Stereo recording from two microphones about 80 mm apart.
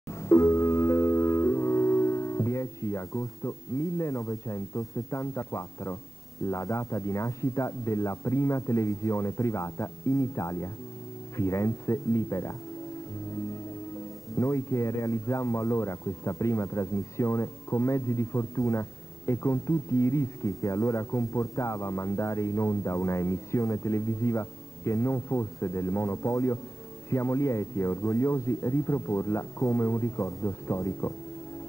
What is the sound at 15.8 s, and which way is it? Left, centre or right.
Speech, left.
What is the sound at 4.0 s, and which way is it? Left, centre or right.
Speech, left.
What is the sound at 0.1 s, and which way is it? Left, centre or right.
Music, left.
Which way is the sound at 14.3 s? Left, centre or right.
Left.